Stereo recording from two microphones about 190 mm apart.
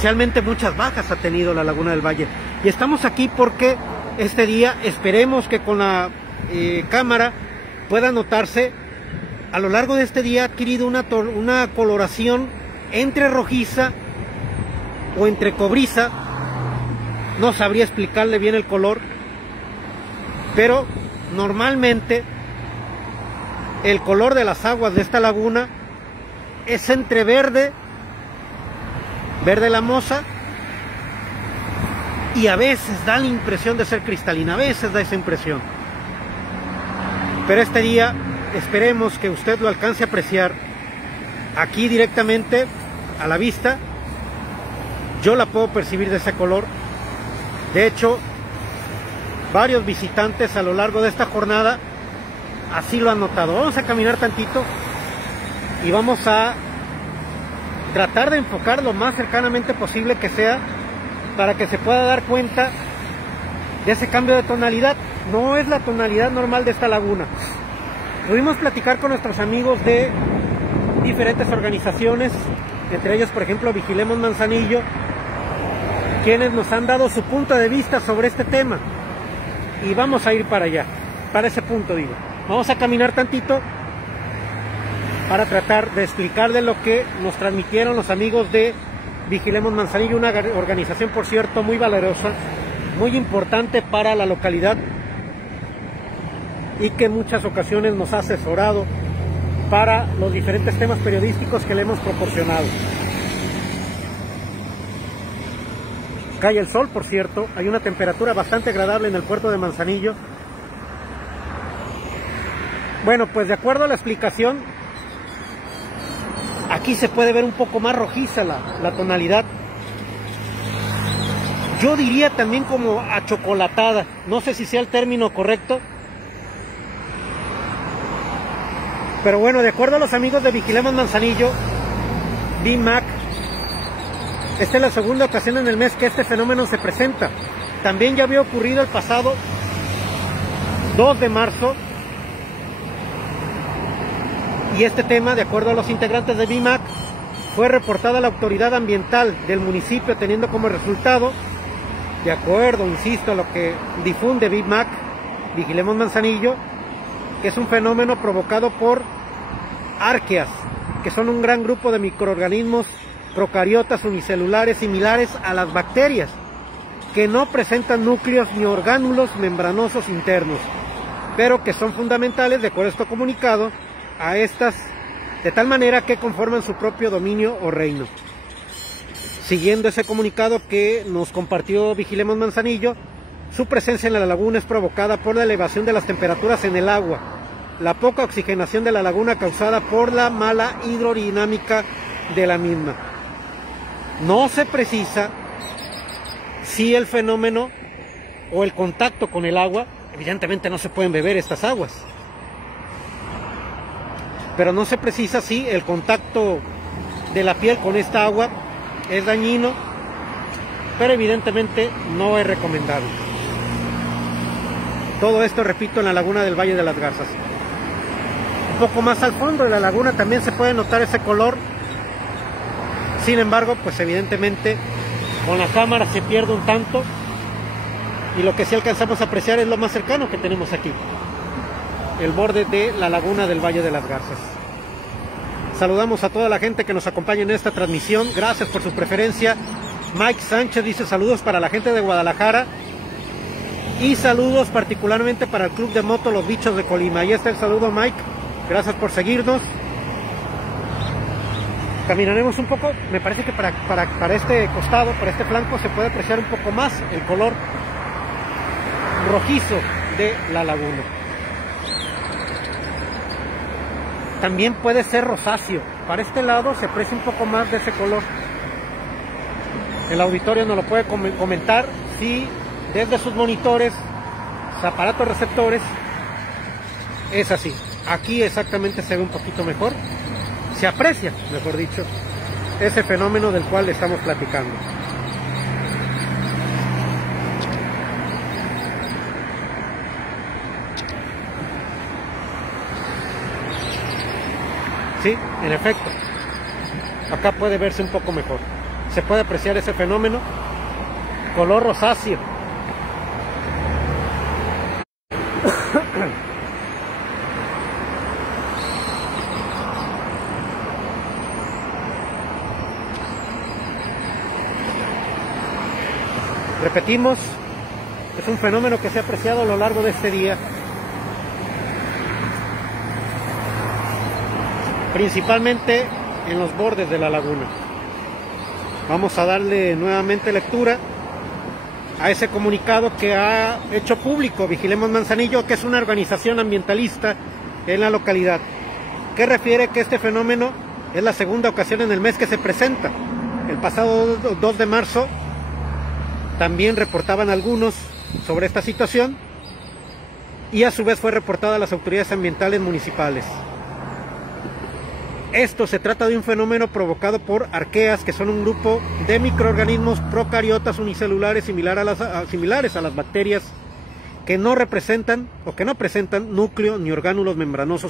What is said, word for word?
Realmente muchas bajas ha tenido la Laguna del Valle y estamos aquí porque este día esperemos que con la eh, cámara pueda notarse a lo largo de este día ha adquirido una, una coloración entre rojiza o entre cobriza, no sabría explicarle bien el color, pero normalmente el color de las aguas de esta laguna es entre verde, verde lamosa, y a veces da la impresión de ser cristalina, a veces da esa impresión. Pero este día esperemos que usted lo alcance a apreciar aquí directamente a la vista. Yo la puedo percibir de ese color. De hecho, varios visitantes a lo largo de esta jornada así lo han notado. Vamos a caminar tantito y vamos a tratar de enfocar lo más cercanamente posible que sea para que se pueda dar cuenta de ese cambio de tonalidad. No es la tonalidad normal de esta laguna. Pudimos platicar con nuestros amigos de diferentes organizaciones, entre ellos por ejemplo Vigilemos Manzanillo, quienes nos han dado su punto de vista sobre este tema, y vamos a ir para allá, para ese punto digo. Vamos a caminar tantito para tratar de explicarles lo que nos transmitieron los amigos de Vigilemos Manzanillo, una organización por cierto muy valerosa, muy importante para la localidad y que en muchas ocasiones nos ha asesorado para los diferentes temas periodísticos que le hemos proporcionado. Cae el sol, por cierto, hay una temperatura bastante agradable en el puerto de Manzanillo. Bueno, pues de acuerdo a la explicación, aquí se puede ver un poco más rojiza la, la tonalidad. Yo diría también como achocolatada, no sé si sea el término correcto. Pero bueno, de acuerdo a los amigos de Vigilemos Manzanillo, B M A C, esta es la segunda ocasión en el mes que este fenómeno se presenta. También ya había ocurrido el pasado dos de marzo. Y este tema, de acuerdo a los integrantes de B M A C, fue reportada a la autoridad ambiental del municipio, teniendo como resultado, de acuerdo, insisto, a lo que difunde B M A C, Vigilemos Manzanillo, que es un fenómeno provocado por arqueas, que son un gran grupo de microorganismos procariotas unicelulares similares a las bacterias, que no presentan núcleos ni orgánulos membranosos internos, pero que son fundamentales, de acuerdo a este comunicado, a estas, de tal manera que conforman su propio dominio o reino. Siguiendo ese comunicado que nos compartió Vigilemos Manzanillo, su presencia en la laguna es provocada por la elevación de las temperaturas en el agua, la poca oxigenación de la laguna causada por la mala hidrodinámica de la misma. No se precisa si el fenómeno o el contacto con el agua, evidentemente no se pueden beber estas aguas, Pero no se precisa si el contacto de la piel con esta agua es dañino, pero evidentemente no es recomendable. Todo esto, repito, en la laguna del Valle de las Garzas. Un poco más al fondo de la laguna también se puede notar ese color. Sin embargo, pues evidentemente con la cámara se pierde un tanto, y lo que sí alcanzamos a apreciar es lo más cercano que tenemos aquí, el borde de la laguna del Valle de las Garzas. Saludamos a toda la gente que nos acompaña en esta transmisión, gracias por su preferencia. Mike Sánchez dice saludos para la gente de Guadalajara y saludos particularmente para el Club de Moto Los Bichos de Colima. Ahí está el saludo, Mike, gracias por seguirnos. Caminaremos un poco, me parece que para, para, para este costado, para este flanco, se puede apreciar un poco más el color rojizo de la laguna. También puede ser rosáceo. Para este lado se aprecia un poco más de ese color. El auditorio nos lo puede comentar si desde sus monitores, sus aparatos receptores, es así. Aquí exactamente se ve un poquito mejor. Se aprecia, mejor dicho, ese fenómeno del cual estamos platicando. Sí, en efecto, acá puede verse un poco mejor. Se puede apreciar ese fenómeno, color rosáceo. Repetimos, es un fenómeno que se ha apreciado a lo largo de este día, principalmente en los bordes de la laguna. Vamos a darle nuevamente lectura a ese comunicado que ha hecho público Vigilemos Manzanillo, que es una organización ambientalista en la localidad, que refiere que este fenómeno es la segunda ocasión en el mes que se presenta. El pasado dos de marzo también reportaban algunos sobre esta situación, y a su vez fue reportada a las autoridades ambientales municipales. Esto se trata de un fenómeno provocado por arqueas, que son un grupo de microorganismos procariotas unicelulares similar a las, a, similares a las bacterias, que no representan o que no presentan núcleo ni orgánulos membranosos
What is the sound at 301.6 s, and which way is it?
Speech, 5° left (ahead or behind).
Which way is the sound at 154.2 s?
10° left (ahead or behind).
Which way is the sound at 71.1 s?
10° left (ahead or behind).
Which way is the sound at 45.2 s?
Centre (ahead or behind).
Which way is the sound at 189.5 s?
20° right (ahead or behind).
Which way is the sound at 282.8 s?
10° left (ahead or behind).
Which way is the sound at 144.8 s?
5° left (ahead or behind).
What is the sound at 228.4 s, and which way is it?
Speech, centre (ahead or behind).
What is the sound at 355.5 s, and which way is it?
A man's voice, centre (ahead or behind).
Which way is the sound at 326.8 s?
Centre (ahead or behind).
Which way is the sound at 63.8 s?
10° left (ahead or behind).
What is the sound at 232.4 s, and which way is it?
Speech, 5° right (ahead or behind).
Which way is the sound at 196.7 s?
Centre (ahead or behind).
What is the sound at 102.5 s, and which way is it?
Vehicle, 60° left (ahead or behind).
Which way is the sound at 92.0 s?
10° left (ahead or behind).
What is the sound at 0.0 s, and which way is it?
A man's voice, centre (ahead or behind).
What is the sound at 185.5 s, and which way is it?
Speech, 20° right (ahead or behind).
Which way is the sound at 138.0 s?
10° left (ahead or behind).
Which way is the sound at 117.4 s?
5° left (ahead or behind).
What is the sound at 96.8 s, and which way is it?
Speech, 10° left (ahead or behind).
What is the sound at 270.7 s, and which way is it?
Speech, 10° left (ahead or behind).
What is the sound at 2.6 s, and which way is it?
Speech, 5° right (ahead or behind).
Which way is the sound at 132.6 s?
10° left (ahead or behind).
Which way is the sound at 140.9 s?
10° left (ahead or behind).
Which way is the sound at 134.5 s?
15° left (ahead or behind).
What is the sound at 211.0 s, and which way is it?
Speech, 5° right (ahead or behind).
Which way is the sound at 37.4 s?
Centre (ahead or behind).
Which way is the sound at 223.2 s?
Centre (ahead or behind).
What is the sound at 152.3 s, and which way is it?
Speech, 5° left (ahead or behind).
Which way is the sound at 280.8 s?
10° left (ahead or behind).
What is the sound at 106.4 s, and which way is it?
Speech, 10° left (ahead or behind).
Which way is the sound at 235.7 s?
Centre (ahead or behind).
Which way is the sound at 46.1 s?
Centre (ahead or behind).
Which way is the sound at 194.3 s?
Centre (ahead or behind).